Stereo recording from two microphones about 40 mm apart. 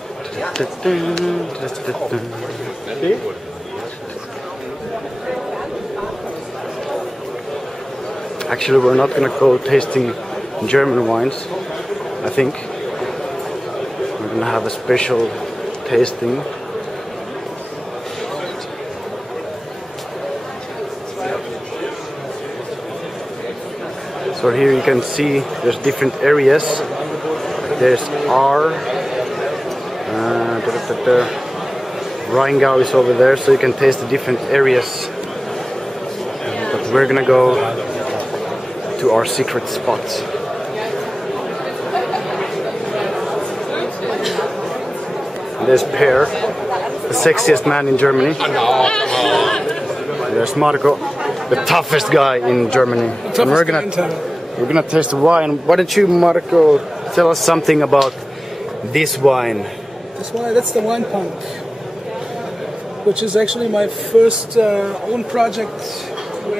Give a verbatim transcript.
Actually, we're not gonna go tasting German wines, I think. We're gonna have a special tasting. So here you can see there's different areas. There's R, uh, da, da, da, da. Rheingau is over there, so you can taste the different areas. But we're gonna go to our secret spot. And there's Per, the sexiest man in Germany. And there's Marco, the toughest guy in Germany. And we're gonna we're gonna taste the wine. Why don't you, Marco, tell us something about this wine? This wine, that's the Wine Punk, which is actually my first uh, own project.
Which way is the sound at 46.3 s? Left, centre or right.
Centre.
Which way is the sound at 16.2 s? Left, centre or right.
Centre.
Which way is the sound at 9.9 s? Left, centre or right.
Centre.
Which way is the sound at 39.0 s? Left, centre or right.
Centre.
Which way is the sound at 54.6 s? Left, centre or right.
Right.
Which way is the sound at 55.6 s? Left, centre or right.
Centre.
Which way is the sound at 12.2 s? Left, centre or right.
Centre.